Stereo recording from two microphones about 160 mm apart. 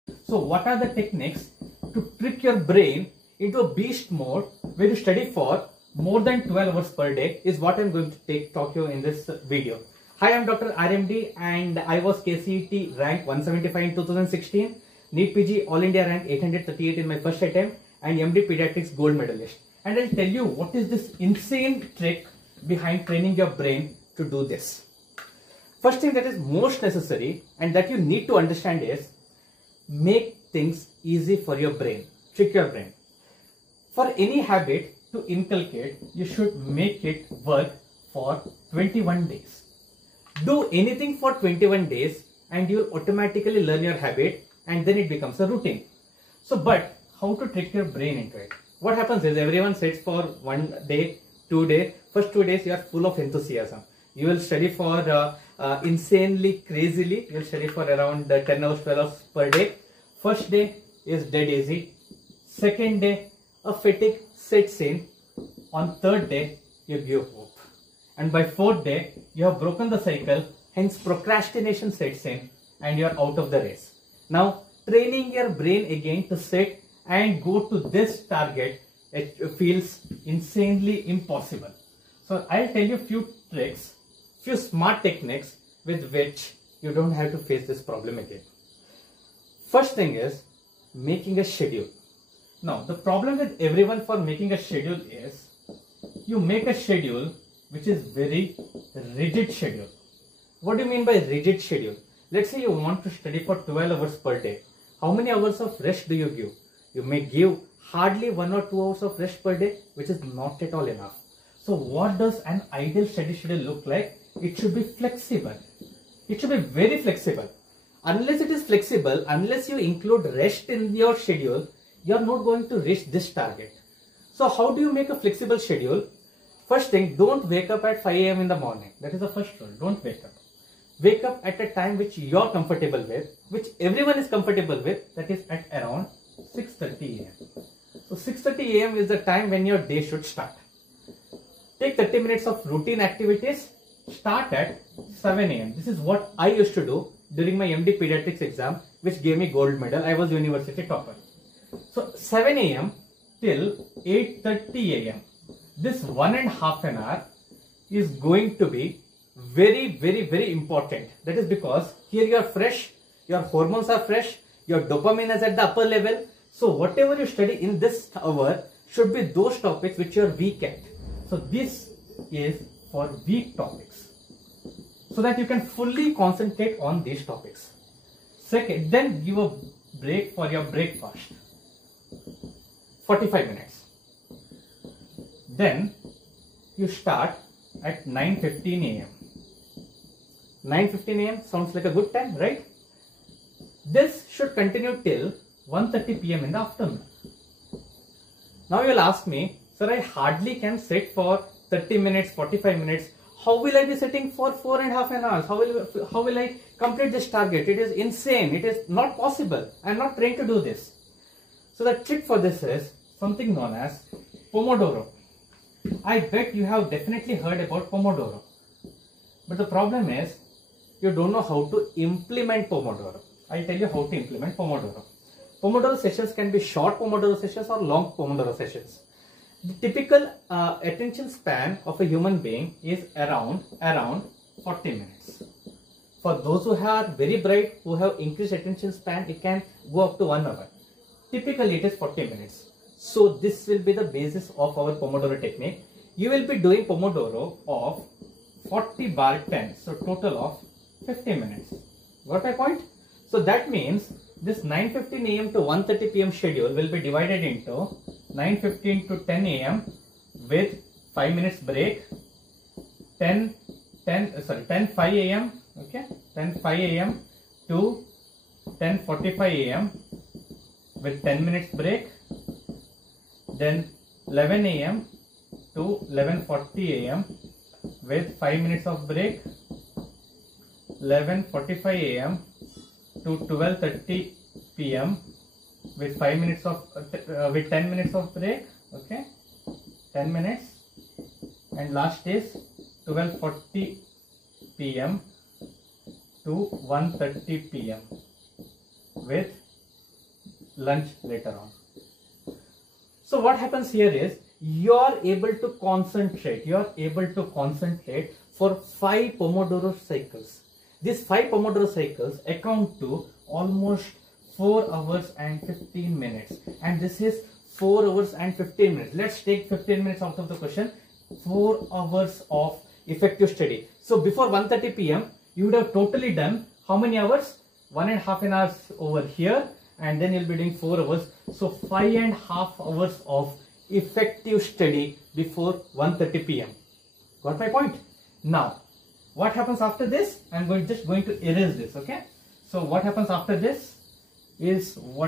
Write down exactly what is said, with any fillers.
So what are the techniques to trick your brain into a beast mode where you study for more than twelve hours per day is what I'm going to take talk to you in this video. Hi, I'm Doctor R M D and I was K C E T rank one seventy-five in two thousand sixteen, NEET P G All India rank eight hundred thirty-eight in my first attempt, and M D Pediatrics gold medalist. And I'll tell you what is this insane trick behind training your brain to do this. First thing that is most necessary and that you need to understand is make things easy for your brain, trick your brain. For any habit to inculcate, you should make it work for twenty-one days. Do anything for twenty-one days and you'll automatically learn your habit and then it becomes a routine. So, but how to trick your brain into it? What happens is everyone sits for one day, two days. First two days you are full of enthusiasm. You will study for uh, uh, insanely, crazily. You will study for around uh, ten hours, twelve hours per day. First day is dead easy. Second day, a fatigue sets in. On third day, you give hope. And by fourth day, you have broken the cycle. Hence, procrastination sets in and you are out of the race. Now, training your brain again to sit and go to this target, it feels insanely impossible. So I'll tell you a few tricks, few smart techniques with which you don't have to face this problem again. First thing is making a schedule. Now the problem with everyone for making a schedule is you make a schedule which is very rigid schedule. What do you mean by rigid schedule? Let's say you want to study for twelve hours per day. How many hours of rest do you give? You may give hardly one or two hours of rest per day, which is not at all enough. So what does an ideal study schedule look like? It should be flexible. It should be very flexible. Unless it is flexible, unless you include rest in your schedule, you are not going to reach this target. So how do you make a flexible schedule? First thing, don't wake up at five A M in the morning. That is the first rule. Don't wake up. Wake up at a time which you are comfortable with, which everyone is comfortable with, that is at around six thirty A M So six thirty A M is the time when your day should start. Take thirty minutes of routine activities, start at seven A M This is what I used to do during my M D Pediatrics exam, which gave me gold medal. I was university topper. So seven A M till eight thirty A M This one and a half an hour is going to be very, very, very important. That is because here you are fresh, your hormones are fresh, your dopamine is at the upper level. So whatever you study in this hour should be those topics which you are weak at. So this is for weak topics, so that you can fully concentrate on these topics. Second, then give a break for your breakfast, forty-five minutes. Then You start at nine fifteen a m nine fifteen a m sounds like a good time, right? This should continue till one thirty p m in the afternoon. Now you will ask me, sir, I hardly can sit for thirty minutes, forty-five minutes. How will I be sitting for four and a half an hours? How will, how will I complete this target? It is insane. It is not possible. I am not trained to do this. So the trick for this is something known as Pomodoro. I bet you have definitely heard about Pomodoro. But the problem is, you don't know how to implement Pomodoro. I'll tell you how to implement Pomodoro. Pomodoro sessions can be short Pomodoro sessions or long Pomodoro sessions. The typical uh, attention span of a human being is around around forty minutes. For those who are very bright, who have increased attention span, it can go up to one hour. Typically it is forty minutes. So this will be the basis of our Pomodoro technique. You will be doing Pomodoro of forty bar ten, so total of fifty minutes. Got my point? So that means this nine fifteen a m to one thirty p m schedule will be divided into nine fifteen to ten a m with five minutes break, ten, ten, sorry, ten five a m okay, ten five a m to ten forty-five a m with ten minutes break, then eleven a m to eleven forty a m with five minutes of break, eleven forty-five a m to twelve thirty p m with five minutes of uh, with ten minutes of break, okay, ten minutes, and last is twelve forty p m to one thirty p m with lunch later on. So what happens here is you are able to concentrate, you are able to concentrate for five Pomodoro cycles. These five Pomodoro cycles account to almost four hours and fifteen minutes, and this is four hours and fifteen minutes. Let's take fifteen minutes out of the question. four hours of effective study. So before one thirty p m you would have totally done how many hours? One and a half an hours over here, and then you'll be doing four hours. So five and a half hours of effective study before one thirty p m Got my point? Now what happens after this? I'm going just going to erase this, okay? So what happens after this is what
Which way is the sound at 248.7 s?
15° left (ahead or behind).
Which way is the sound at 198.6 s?
10° left (ahead or behind).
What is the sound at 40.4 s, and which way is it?
Speech, 15° left (ahead or behind).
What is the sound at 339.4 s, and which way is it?
Speech, 15° left (ahead or behind).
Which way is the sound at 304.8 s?
10° left (ahead or behind).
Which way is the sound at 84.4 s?
20° left (ahead or behind).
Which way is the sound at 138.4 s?
15° left (ahead or behind).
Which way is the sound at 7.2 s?
20° left (ahead or behind).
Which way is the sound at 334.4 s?
20° left (ahead or behind).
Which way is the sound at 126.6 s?
15° left (ahead or behind).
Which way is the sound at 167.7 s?
10° left (ahead or behind).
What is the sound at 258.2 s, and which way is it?
Speech, 10° left (ahead or behind).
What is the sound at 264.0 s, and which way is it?
Speech, 10° left (ahead or behind).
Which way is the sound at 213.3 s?
10° left (ahead or behind).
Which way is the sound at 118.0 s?
25° left (ahead or behind).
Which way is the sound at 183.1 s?
15° left (ahead or behind).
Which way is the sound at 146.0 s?
10° left (ahead or behind).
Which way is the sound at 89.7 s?
20° left (ahead or behind).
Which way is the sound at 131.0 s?
15° left (ahead or behind).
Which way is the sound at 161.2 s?
15° left (ahead or behind).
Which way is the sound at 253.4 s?
10° left (ahead or behind).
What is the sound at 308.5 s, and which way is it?
Speech, 20° left (ahead or behind).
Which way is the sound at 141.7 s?
15° left (ahead or behind).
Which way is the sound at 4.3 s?
10° left (ahead or behind).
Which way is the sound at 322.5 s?
25° left (ahead or behind).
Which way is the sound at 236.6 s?
25° left (ahead or behind).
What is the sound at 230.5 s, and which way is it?
Speech, 15° left (ahead or behind).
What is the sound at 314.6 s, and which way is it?
Speech, 15° left (ahead or behind).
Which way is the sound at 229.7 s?
20° left (ahead or behind).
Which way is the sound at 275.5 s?
10° left (ahead or behind).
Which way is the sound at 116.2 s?
10° left (ahead or behind).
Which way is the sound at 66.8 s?
20° left (ahead or behind).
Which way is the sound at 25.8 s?
20° left (ahead or behind).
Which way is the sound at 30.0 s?
20° left (ahead or behind).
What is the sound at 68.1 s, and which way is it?
Speech, 10° left (ahead or behind).